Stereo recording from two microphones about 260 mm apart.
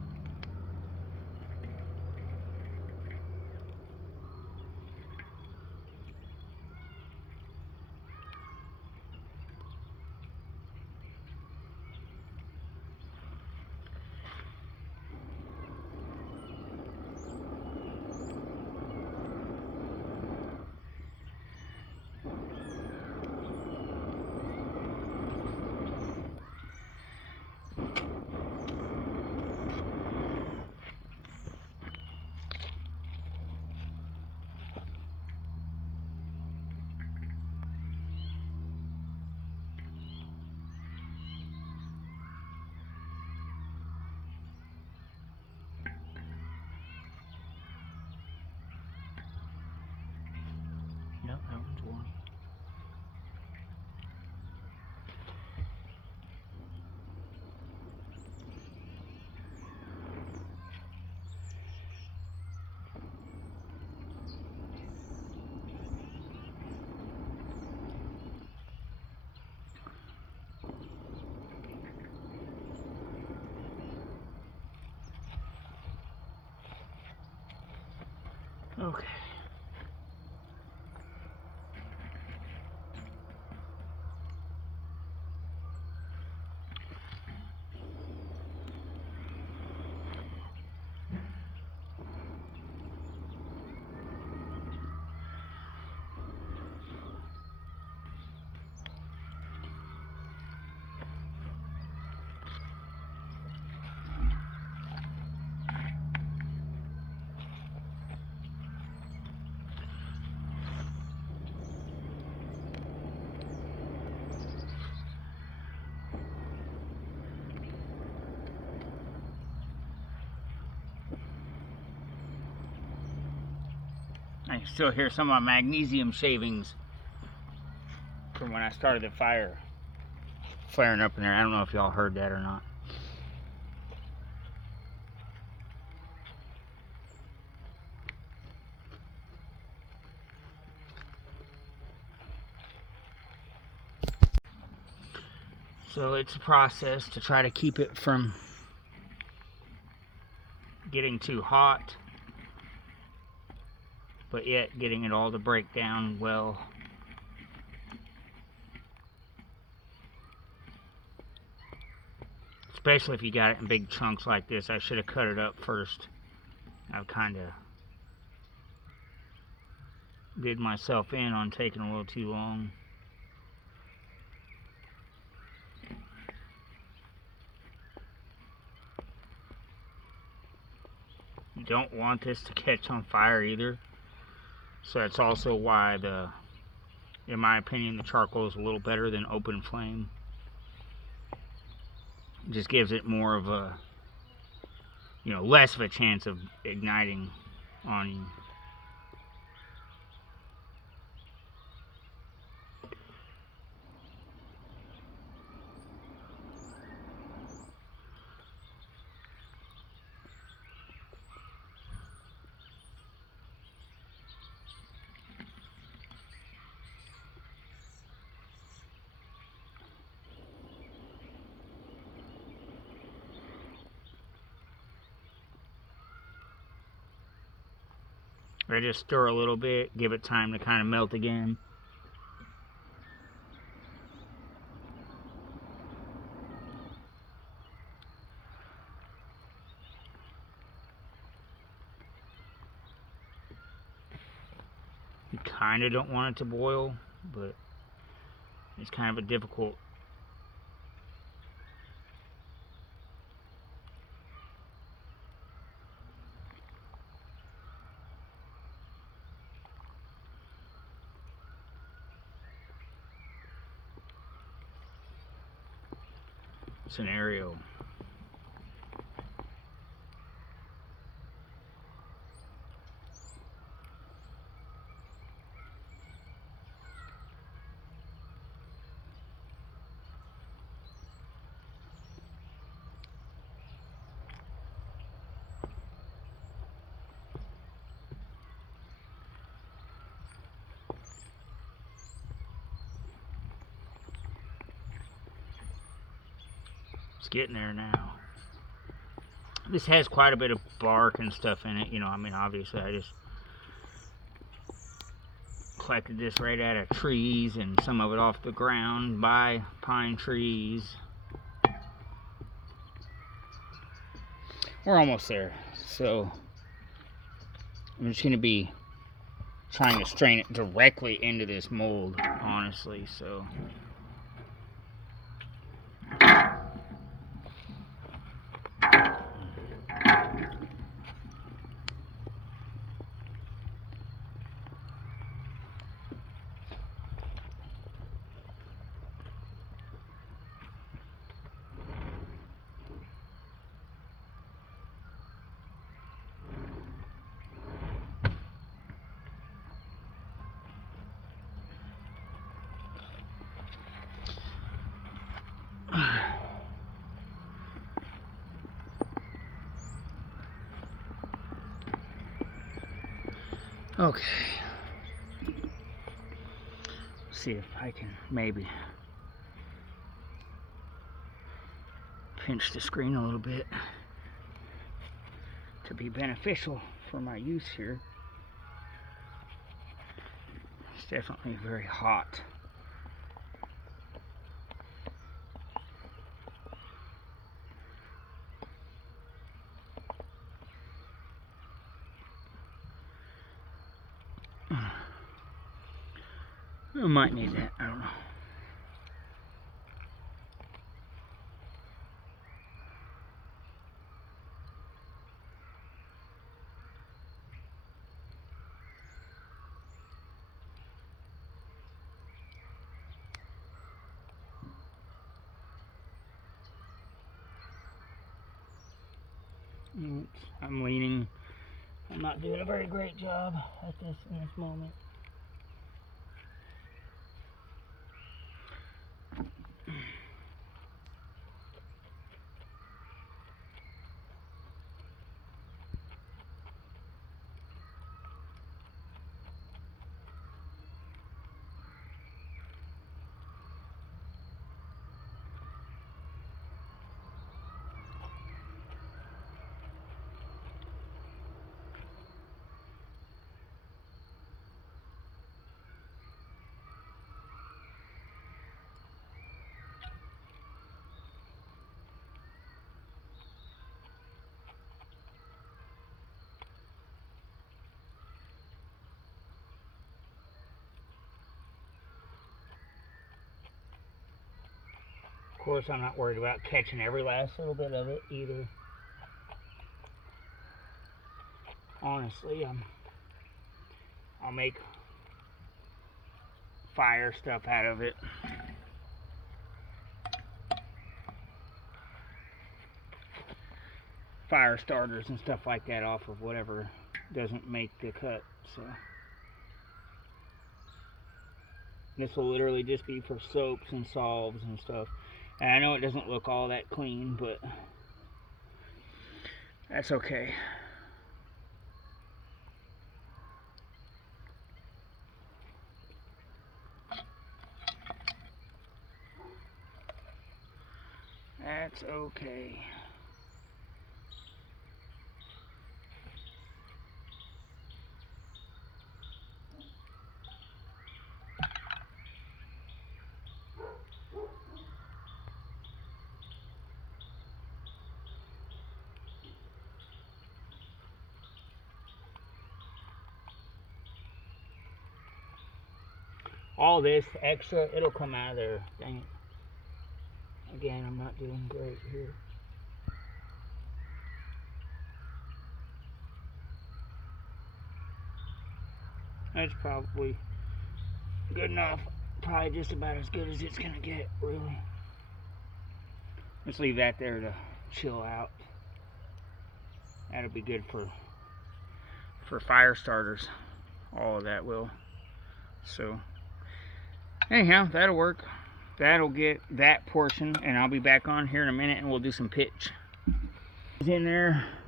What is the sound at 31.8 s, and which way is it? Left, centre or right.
Walk, left.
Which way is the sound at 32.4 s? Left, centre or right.
Left.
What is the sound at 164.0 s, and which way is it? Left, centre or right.
Speech, left.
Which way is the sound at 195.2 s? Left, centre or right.
Left.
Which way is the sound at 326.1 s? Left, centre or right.
Left.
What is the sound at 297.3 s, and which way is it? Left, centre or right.
Speech, left.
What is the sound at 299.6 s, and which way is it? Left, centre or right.
Speech, left.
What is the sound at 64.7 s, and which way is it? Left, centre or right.
Vehicle, left.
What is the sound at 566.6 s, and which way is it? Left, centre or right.
Speech, left.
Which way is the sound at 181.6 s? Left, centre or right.
Left.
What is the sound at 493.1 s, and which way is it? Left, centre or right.
Boat, left.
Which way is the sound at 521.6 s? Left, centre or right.
Left.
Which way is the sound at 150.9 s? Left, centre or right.
Left.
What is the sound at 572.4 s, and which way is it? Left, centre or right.
Speech, left.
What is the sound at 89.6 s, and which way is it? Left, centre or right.
Vehicle, left.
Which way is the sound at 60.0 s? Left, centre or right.
Left.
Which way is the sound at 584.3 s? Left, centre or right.
Left.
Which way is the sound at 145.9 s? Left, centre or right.
Left.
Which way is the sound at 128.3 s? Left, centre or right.
Left.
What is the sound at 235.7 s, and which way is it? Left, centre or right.
Vehicle, left.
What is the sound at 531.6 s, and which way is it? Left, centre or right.
Turkey, left.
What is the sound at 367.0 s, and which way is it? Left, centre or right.
Speech, left.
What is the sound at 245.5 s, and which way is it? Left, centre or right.
Speech, left.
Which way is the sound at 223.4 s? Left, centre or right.
Left.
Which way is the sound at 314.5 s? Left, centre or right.
Left.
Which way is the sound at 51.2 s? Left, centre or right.
Left.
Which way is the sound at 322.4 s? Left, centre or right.
Left.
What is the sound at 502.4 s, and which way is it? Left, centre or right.
Speech, left.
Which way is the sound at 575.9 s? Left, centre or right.
Left.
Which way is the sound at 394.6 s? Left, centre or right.
Left.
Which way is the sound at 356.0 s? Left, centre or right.
Left.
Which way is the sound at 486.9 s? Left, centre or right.
Left.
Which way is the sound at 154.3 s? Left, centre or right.
Left.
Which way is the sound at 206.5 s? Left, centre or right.
Left.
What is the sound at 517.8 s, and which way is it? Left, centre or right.
Tick-tock, left.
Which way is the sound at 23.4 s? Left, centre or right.
Left.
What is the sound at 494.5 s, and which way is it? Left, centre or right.
Speech, left.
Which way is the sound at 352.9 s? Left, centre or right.
Left.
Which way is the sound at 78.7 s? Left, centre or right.
Left.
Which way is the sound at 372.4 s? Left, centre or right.
Left.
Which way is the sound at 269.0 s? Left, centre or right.
Left.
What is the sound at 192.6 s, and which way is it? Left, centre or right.
Speech, left.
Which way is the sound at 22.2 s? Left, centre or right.
Left.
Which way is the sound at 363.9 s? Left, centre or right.
Left.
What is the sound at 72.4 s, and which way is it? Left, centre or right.
Vehicle, left.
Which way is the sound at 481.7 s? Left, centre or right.
Left.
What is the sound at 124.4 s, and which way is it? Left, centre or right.
Speech, left.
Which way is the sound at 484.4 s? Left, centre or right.
Left.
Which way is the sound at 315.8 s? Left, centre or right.
Left.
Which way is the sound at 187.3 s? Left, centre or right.
Left.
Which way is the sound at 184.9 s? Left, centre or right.
Left.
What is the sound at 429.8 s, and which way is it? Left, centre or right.
Sniff, left.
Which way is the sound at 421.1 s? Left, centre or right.
Left.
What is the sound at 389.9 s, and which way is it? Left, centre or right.
Clip-clop, left.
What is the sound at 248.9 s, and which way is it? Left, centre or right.
Speech, left.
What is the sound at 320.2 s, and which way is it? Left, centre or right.
Speech, left.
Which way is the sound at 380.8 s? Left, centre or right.
Left.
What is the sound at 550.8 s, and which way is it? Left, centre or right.
Speech, left.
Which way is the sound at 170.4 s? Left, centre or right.
Left.